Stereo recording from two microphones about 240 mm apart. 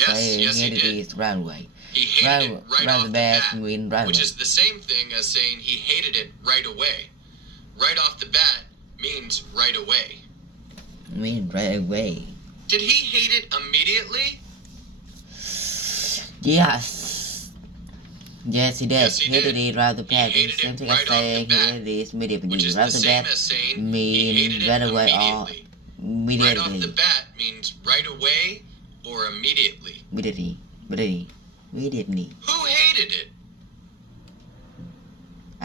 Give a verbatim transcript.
Yes, yes, he did. Right away. He hated right, it right, right off the bat, right which away. is the same thing as saying he hated it right away. Right off the bat means right away. I mean right away. Did he hate it immediately? Yes. Yes, he did. Yes, he hated did. it right off the bat. He hated same thing right as saying he hated it immediately. Which is right the same as saying he hated it right away or immediately. Right off the bat means right away or immediately. Immediately. Immediately. Immediately. Who hated it?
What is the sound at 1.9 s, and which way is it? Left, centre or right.
A man's voice, right.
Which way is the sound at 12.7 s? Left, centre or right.
Right.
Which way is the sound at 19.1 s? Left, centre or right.
Right.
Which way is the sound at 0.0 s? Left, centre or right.
Right.